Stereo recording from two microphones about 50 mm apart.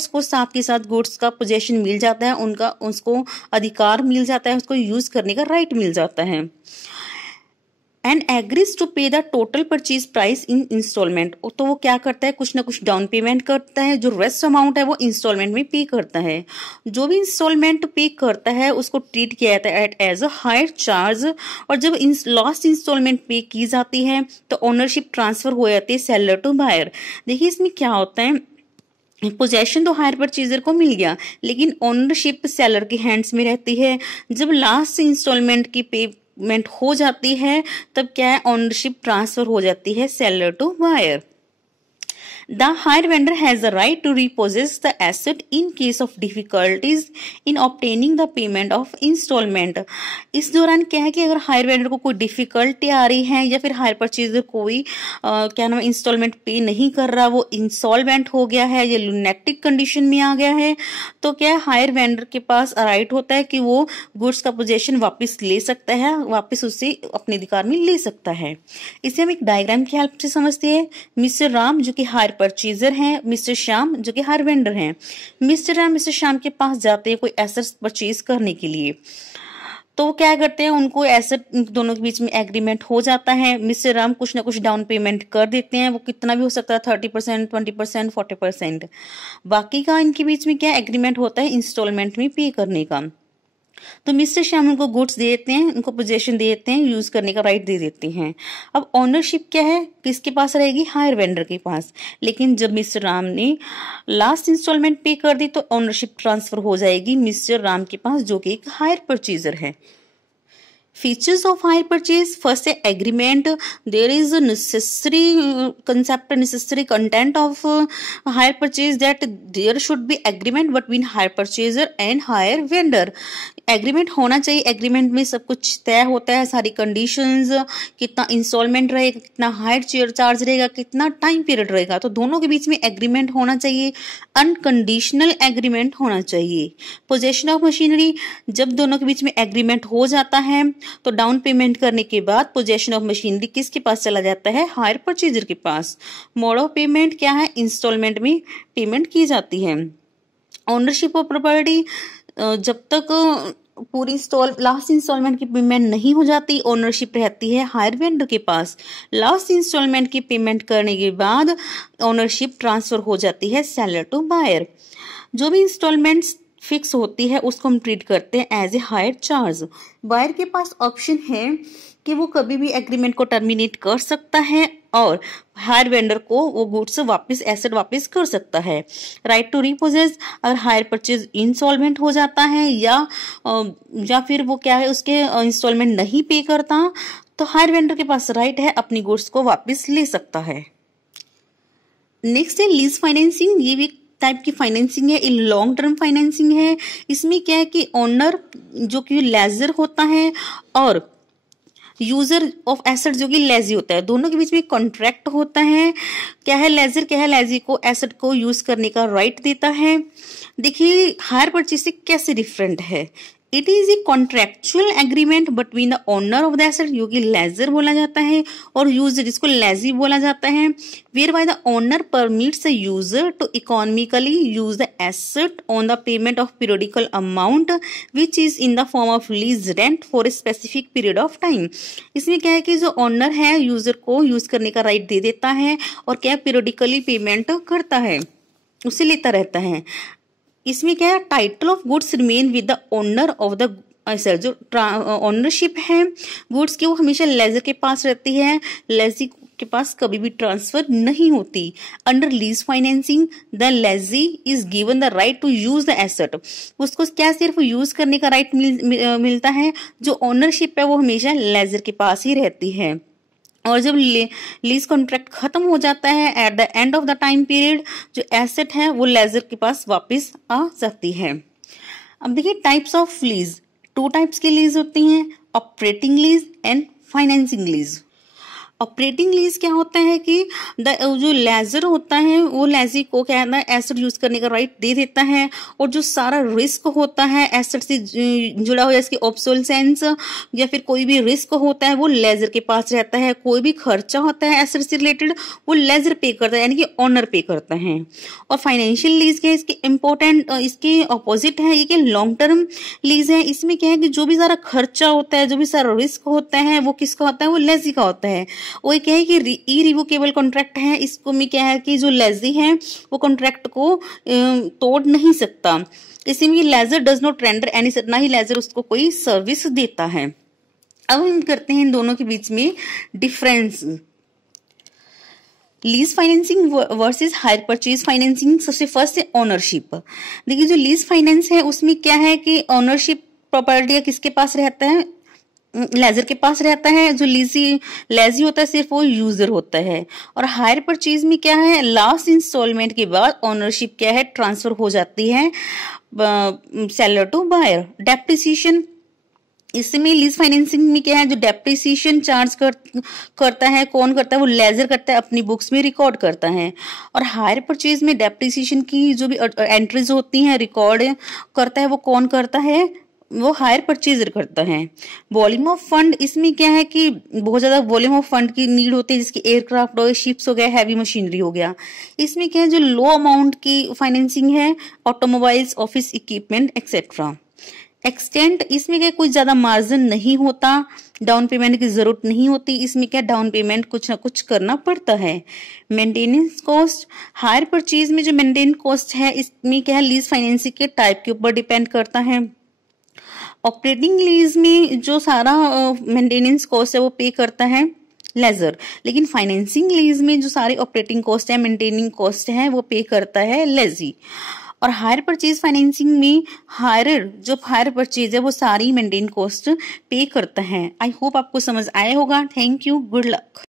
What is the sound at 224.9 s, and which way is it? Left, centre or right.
Speech, right.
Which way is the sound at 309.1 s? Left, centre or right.
Right.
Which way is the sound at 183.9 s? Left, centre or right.
Right.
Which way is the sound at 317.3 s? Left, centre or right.
Right.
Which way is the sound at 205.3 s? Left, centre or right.
Right.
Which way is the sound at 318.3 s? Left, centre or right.
Right.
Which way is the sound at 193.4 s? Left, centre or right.
Right.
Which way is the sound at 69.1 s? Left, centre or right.
Right.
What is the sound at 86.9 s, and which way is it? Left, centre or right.
A woman's voice, right.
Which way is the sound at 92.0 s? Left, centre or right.
Right.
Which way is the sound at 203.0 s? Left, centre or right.
Right.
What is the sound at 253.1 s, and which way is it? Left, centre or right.
Speech, right.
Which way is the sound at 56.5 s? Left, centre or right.
Right.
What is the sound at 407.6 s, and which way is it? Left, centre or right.
A man's voice, right.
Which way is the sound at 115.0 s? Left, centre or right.
Right.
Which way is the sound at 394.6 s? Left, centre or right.
Right.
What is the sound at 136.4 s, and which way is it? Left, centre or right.
Speech, right.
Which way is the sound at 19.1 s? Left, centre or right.
Right.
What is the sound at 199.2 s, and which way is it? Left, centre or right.
Speech, right.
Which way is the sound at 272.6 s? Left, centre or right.
Right.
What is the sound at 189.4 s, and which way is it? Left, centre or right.
Speech, right.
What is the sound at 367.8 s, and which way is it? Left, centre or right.
A woman's voice, right.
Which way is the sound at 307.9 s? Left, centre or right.
Right.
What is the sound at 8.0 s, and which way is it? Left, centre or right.
Speech, right.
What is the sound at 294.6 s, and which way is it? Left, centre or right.
Speech, centre.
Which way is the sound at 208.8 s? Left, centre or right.
Right.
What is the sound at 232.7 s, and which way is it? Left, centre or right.
Speech, centre.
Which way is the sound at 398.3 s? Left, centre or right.
Right.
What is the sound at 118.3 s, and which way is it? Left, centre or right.
Speech, right.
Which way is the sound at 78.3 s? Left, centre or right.
Right.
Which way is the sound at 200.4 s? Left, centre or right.
Centre.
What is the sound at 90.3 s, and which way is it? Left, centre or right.
Speech, centre.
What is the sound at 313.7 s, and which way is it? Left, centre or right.
Speech, right.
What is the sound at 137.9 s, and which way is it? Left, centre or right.
Speech, centre.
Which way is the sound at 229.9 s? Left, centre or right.
Right.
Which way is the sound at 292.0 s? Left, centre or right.
Right.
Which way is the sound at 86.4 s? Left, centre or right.
Centre.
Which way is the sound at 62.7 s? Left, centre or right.
Right.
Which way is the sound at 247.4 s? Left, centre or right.
Right.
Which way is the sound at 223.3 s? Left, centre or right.
Right.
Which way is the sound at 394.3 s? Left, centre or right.
Right.